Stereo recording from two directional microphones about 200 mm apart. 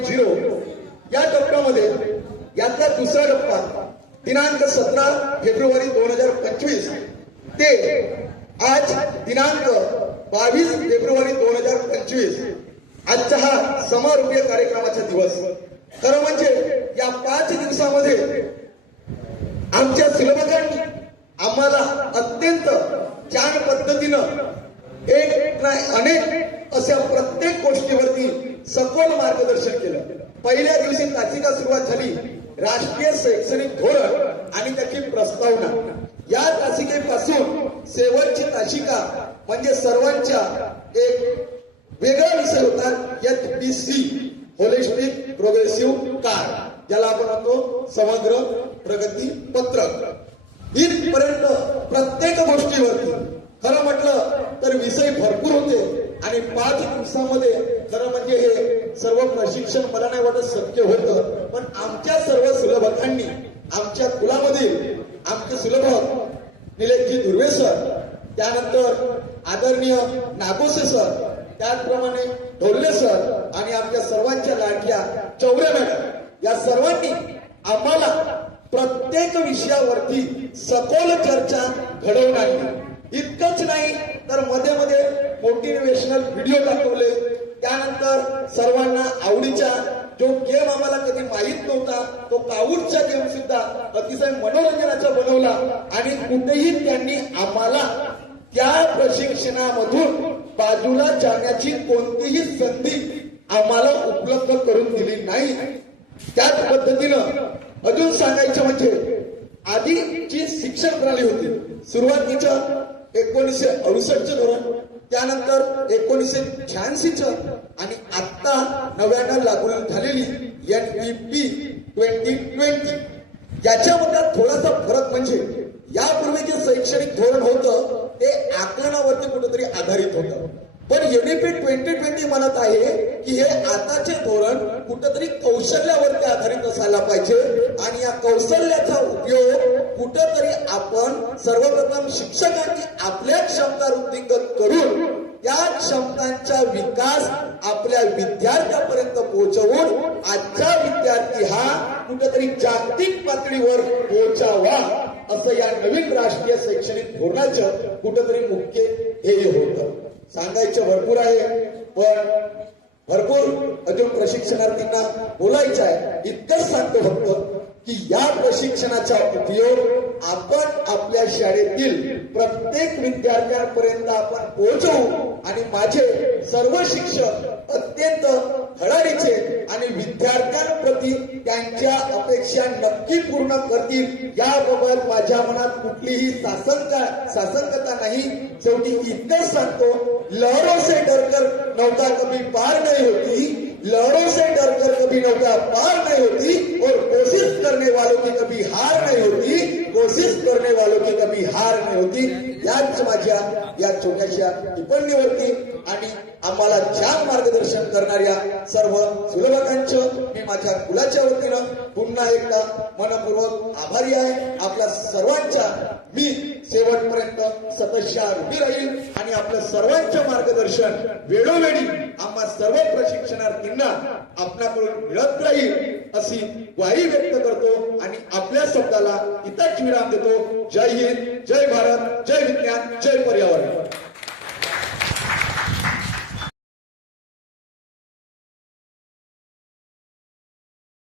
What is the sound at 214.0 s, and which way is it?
A man's voice, 50° left (ahead or behind).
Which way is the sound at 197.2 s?
50° left (ahead or behind).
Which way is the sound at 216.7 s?
50° left (ahead or behind).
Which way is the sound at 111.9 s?
55° left (ahead or behind).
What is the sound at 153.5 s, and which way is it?
A man's voice, 45° left (ahead or behind).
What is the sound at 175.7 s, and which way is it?
Music, 50° left (ahead or behind).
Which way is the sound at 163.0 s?
50° left (ahead or behind).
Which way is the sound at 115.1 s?
55° left (ahead or behind).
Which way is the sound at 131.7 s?
55° left (ahead or behind).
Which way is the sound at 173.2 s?
45° left (ahead or behind).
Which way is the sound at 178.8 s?
50° left (ahead or behind).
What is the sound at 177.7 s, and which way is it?
Speech, 50° left (ahead or behind).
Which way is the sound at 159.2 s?
50° left (ahead or behind).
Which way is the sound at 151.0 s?
50° left (ahead or behind).